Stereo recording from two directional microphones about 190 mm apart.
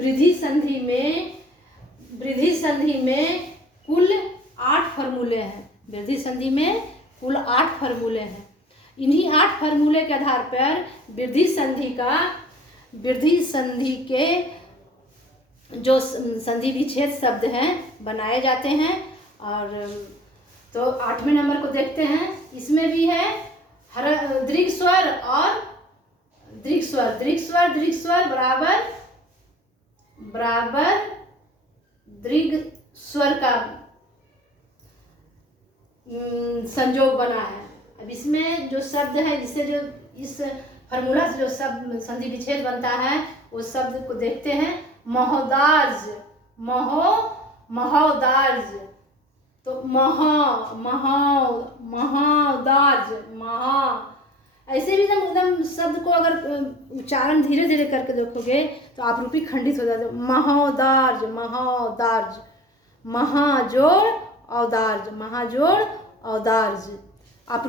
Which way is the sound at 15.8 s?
30° left (ahead or behind).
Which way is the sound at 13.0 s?
25° left (ahead or behind).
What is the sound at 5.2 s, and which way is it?
A woman's voice, 30° left (ahead or behind).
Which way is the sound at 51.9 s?
40° left (ahead or behind).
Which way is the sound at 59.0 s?
20° left (ahead or behind).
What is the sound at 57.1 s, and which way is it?
A woman's voice, 35° left (ahead or behind).